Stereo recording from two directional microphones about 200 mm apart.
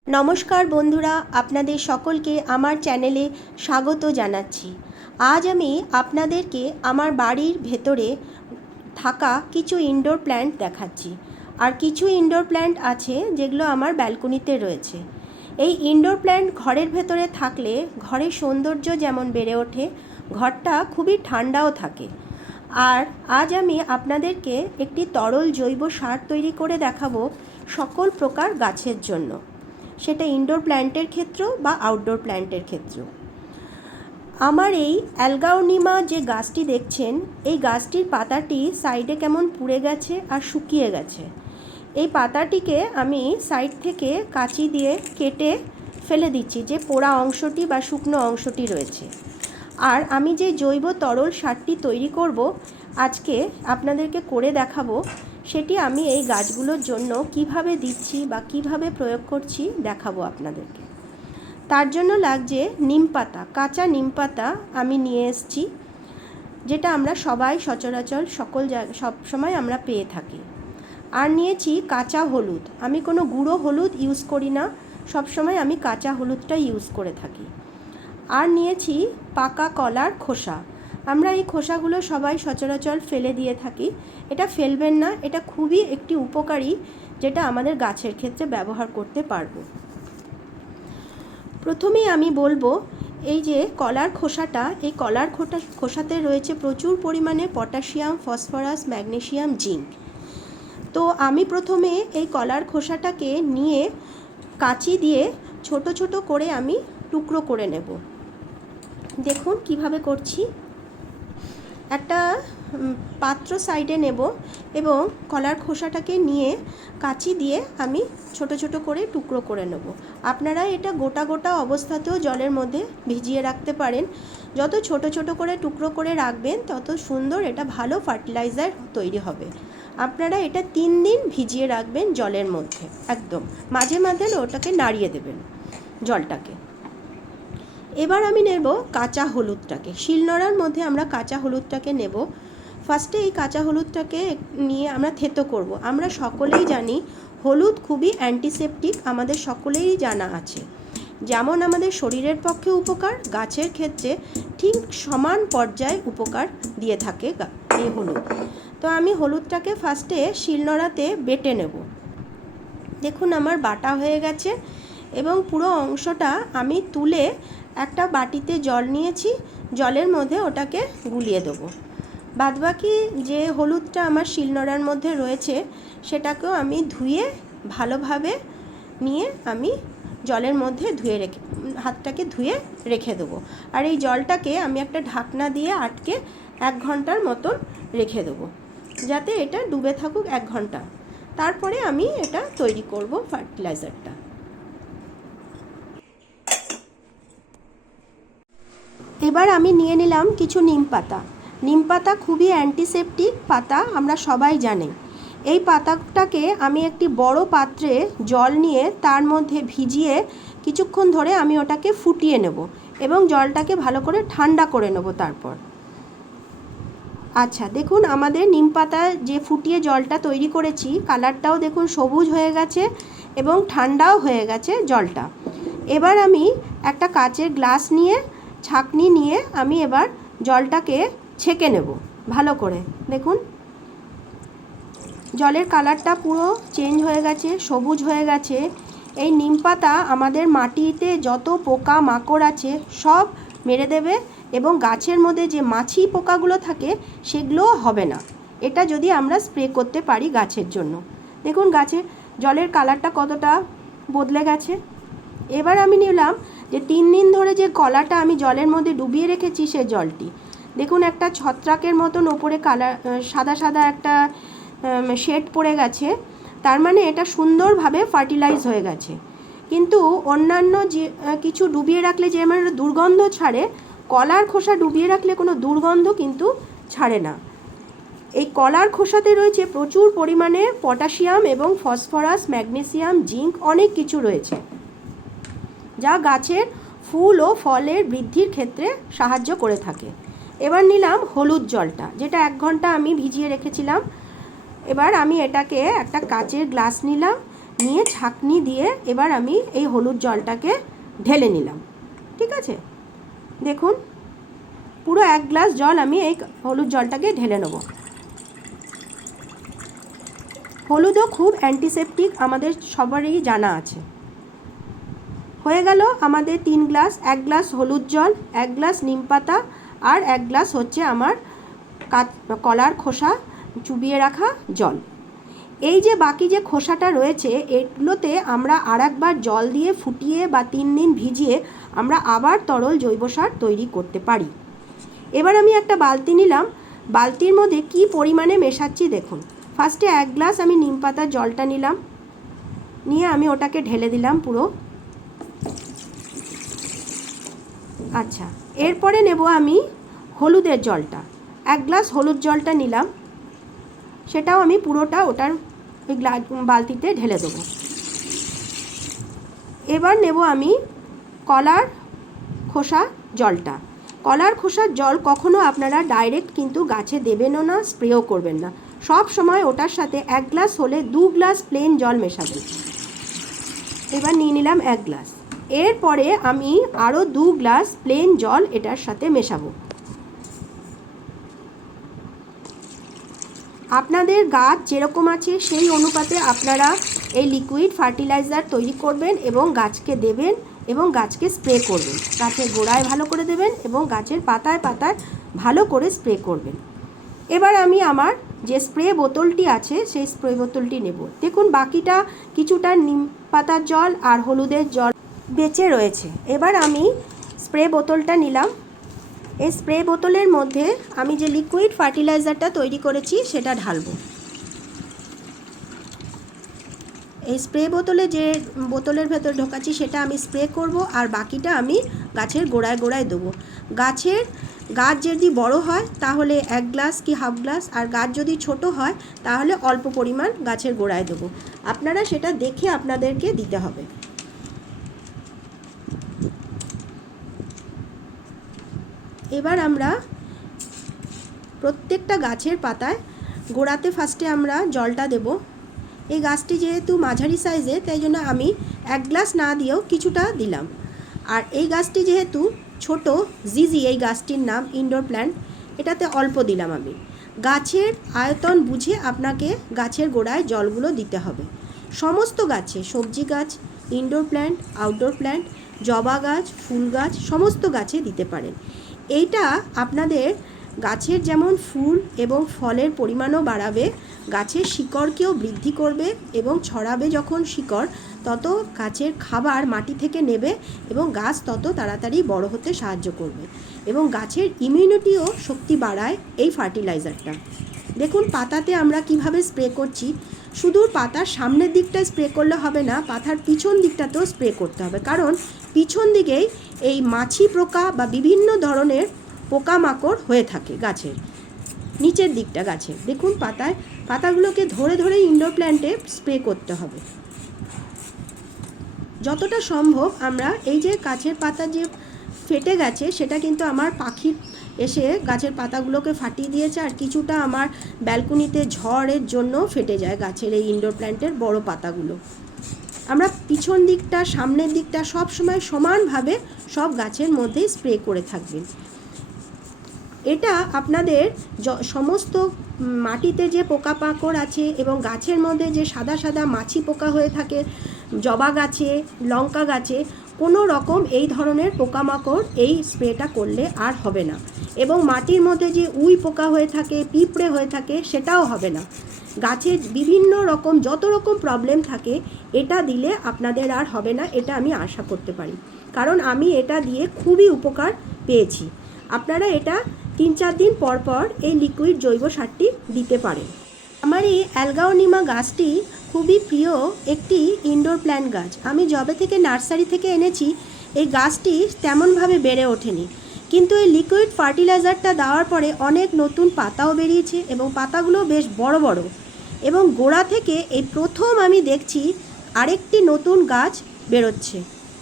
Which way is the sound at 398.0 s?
5° right (ahead or behind).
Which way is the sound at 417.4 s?
Centre (ahead or behind).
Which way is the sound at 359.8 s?
5° right (ahead or behind).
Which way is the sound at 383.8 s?
5° right (ahead or behind).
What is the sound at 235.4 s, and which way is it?
A woman's voice, 5° right (ahead or behind).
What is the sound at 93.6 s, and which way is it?
Speech, 5° right (ahead or behind).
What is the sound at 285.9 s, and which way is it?
A woman's voice, 5° right (ahead or behind).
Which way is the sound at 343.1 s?
5° right (ahead or behind).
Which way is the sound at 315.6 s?
10° right (ahead or behind).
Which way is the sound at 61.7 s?
5° right (ahead or behind).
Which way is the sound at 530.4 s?
5° right (ahead or behind).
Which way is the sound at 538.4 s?
5° right (ahead or behind).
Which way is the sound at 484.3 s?
Centre (ahead or behind).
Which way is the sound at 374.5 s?
10° right (ahead or behind).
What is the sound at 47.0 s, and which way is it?
A woman's voice, 5° right (ahead or behind).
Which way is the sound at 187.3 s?
10° right (ahead or behind).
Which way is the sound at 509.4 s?
Centre (ahead or behind).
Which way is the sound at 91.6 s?
5° right (ahead or behind).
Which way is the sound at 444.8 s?
Centre (ahead or behind).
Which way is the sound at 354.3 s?
5° right (ahead or behind).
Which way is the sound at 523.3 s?
Centre (ahead or behind).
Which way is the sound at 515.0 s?
Centre (ahead or behind).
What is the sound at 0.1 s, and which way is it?
A woman's voice, 5° right (ahead or behind).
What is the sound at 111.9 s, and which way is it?
Speech, 5° right (ahead or behind).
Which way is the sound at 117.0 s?
5° right (ahead or behind).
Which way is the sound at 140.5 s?
Centre (ahead or behind).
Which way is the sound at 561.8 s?
10° right (ahead or behind).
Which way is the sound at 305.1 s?
10° right (ahead or behind).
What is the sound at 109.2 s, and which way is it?
Speech, 5° right (ahead or behind).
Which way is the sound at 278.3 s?
10° right (ahead or behind).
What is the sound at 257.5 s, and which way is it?
A woman's voice, 5° right (ahead or behind).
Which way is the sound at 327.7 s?
5° right (ahead or behind).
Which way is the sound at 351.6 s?
5° right (ahead or behind).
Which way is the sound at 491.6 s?
Centre (ahead or behind).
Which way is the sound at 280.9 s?
5° right (ahead or behind).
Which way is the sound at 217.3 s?
5° right (ahead or behind).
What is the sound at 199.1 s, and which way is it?
A woman's voice, 5° right (ahead or behind).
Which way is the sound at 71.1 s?
5° right (ahead or behind).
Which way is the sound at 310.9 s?
5° right (ahead or behind).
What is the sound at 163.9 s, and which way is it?
A woman's voice, 5° right (ahead or behind).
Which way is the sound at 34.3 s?
10° right (ahead or behind).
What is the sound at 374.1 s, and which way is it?
Speech, 10° right (ahead or behind).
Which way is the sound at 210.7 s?
Centre (ahead or behind).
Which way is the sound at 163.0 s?
5° right (ahead or behind).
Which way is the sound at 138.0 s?
5° right (ahead or behind).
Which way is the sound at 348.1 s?
5° right (ahead or behind).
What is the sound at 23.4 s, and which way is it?
A woman's voice, 5° right (ahead or behind).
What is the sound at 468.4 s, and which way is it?
A woman's voice, centre (ahead or behind).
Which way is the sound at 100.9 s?
Centre (ahead or behind).